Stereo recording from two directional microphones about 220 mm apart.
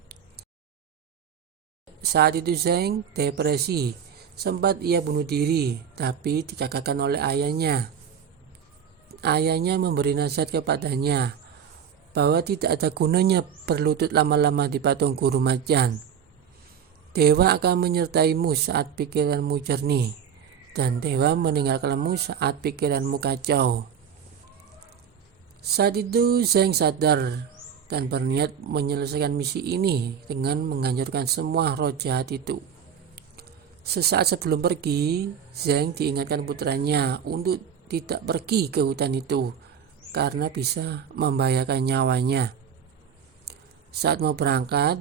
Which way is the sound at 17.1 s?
45° right (ahead or behind).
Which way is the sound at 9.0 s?
45° right (ahead or behind).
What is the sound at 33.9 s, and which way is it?
Speech, 45° right (ahead or behind).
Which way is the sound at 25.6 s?
45° right (ahead or behind).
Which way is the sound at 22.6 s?
45° right (ahead or behind).